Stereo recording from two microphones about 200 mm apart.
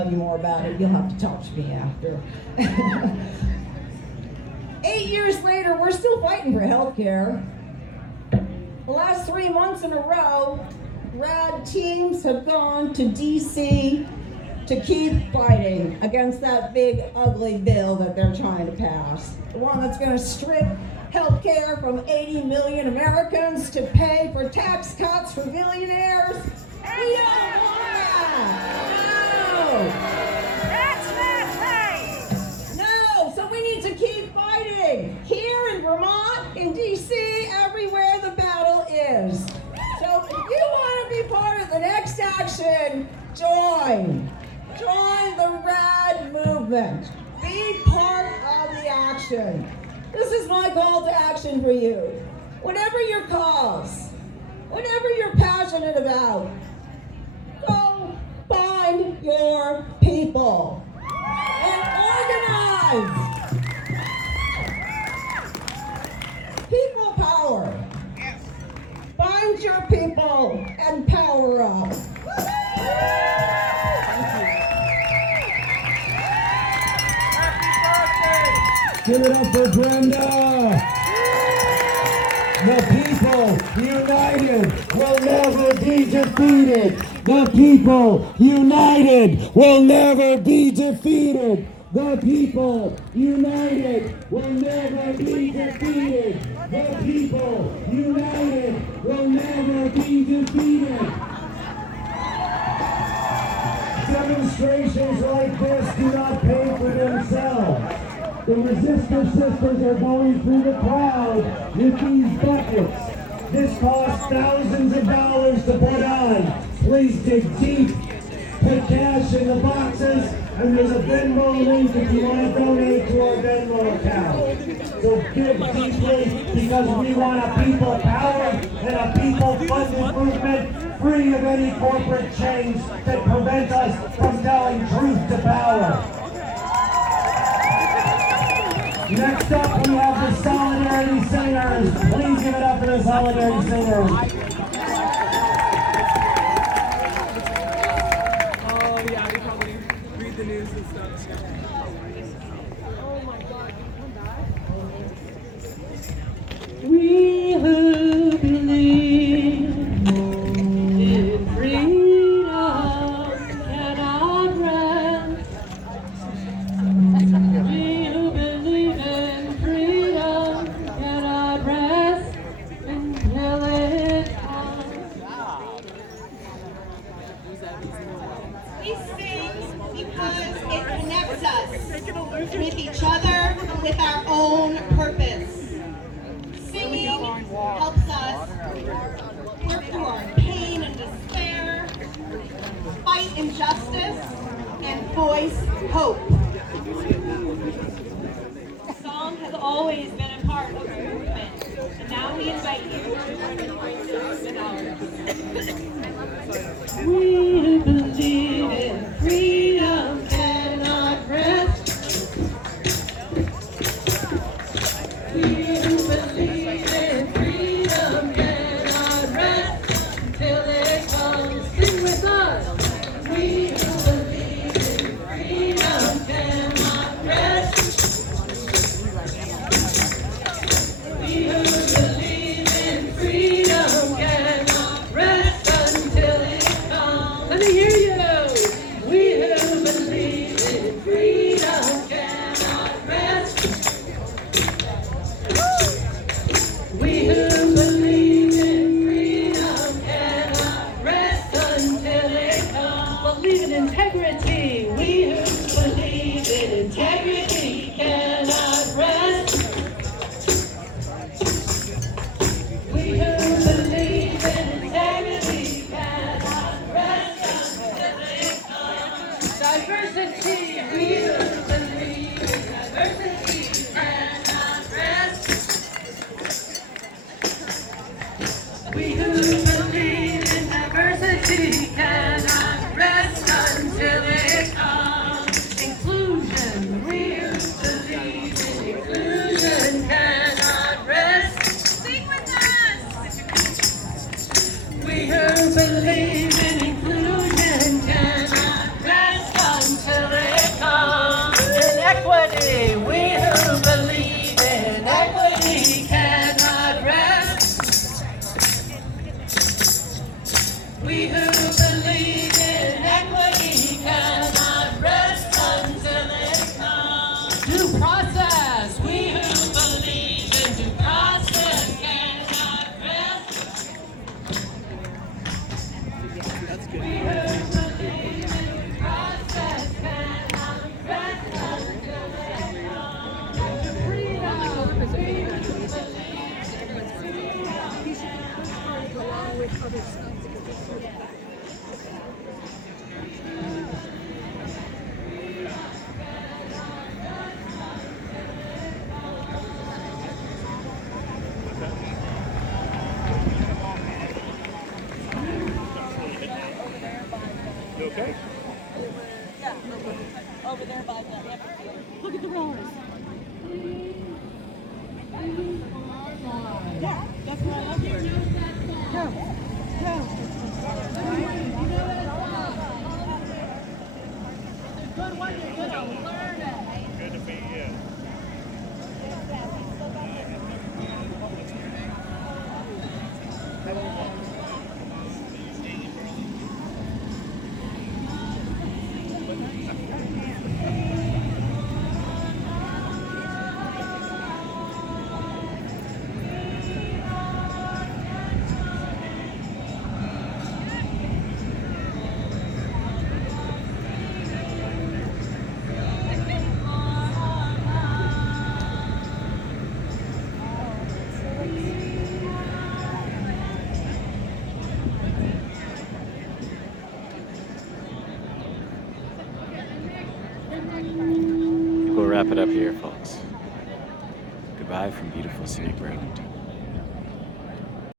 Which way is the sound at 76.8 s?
55° left (ahead or behind).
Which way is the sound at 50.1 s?
55° left (ahead or behind).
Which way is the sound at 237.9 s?
55° left (ahead or behind).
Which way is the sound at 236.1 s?
55° left (ahead or behind).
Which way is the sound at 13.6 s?
45° left (ahead or behind).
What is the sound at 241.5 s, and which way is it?
Music, 55° left (ahead or behind).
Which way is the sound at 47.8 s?
55° left (ahead or behind).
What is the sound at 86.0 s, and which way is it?
Speech, 35° right (ahead or behind).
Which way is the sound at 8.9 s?
50° left (ahead or behind).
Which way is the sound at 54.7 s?
50° left (ahead or behind).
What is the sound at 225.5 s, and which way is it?
Tambourine, 55° left (ahead or behind).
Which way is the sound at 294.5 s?
55° left (ahead or behind).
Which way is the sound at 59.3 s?
55° left (ahead or behind).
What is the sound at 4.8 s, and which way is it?
A woman's voice, 50° left (ahead or behind).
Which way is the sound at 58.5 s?
55° left (ahead or behind).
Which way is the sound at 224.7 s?
55° left (ahead or behind).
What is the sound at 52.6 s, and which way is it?
Speech, 55° left (ahead or behind).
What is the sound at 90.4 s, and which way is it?
Music, 20° left (ahead or behind).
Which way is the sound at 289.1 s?
60° left (ahead or behind).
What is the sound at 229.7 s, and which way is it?
Music, 55° left (ahead or behind).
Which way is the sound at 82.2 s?
50° right (ahead or behind).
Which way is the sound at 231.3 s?
55° left (ahead or behind).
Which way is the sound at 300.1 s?
15° left (ahead or behind).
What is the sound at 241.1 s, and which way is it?
Choir, 55° left (ahead or behind).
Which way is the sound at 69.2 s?
50° left (ahead or behind).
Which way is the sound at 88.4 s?
30° left (ahead or behind).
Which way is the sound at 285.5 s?
35° right (ahead or behind).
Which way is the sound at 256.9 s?
40° left (ahead or behind).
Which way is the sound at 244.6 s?
55° left (ahead or behind).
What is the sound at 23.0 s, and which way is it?
A woman's voice, 45° left (ahead or behind).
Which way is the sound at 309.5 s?
60° left (ahead or behind).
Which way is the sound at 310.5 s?
55° left (ahead or behind).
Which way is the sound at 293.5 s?
45° left (ahead or behind).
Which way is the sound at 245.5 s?
55° left (ahead or behind).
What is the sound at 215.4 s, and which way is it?
Music, 60° left (ahead or behind).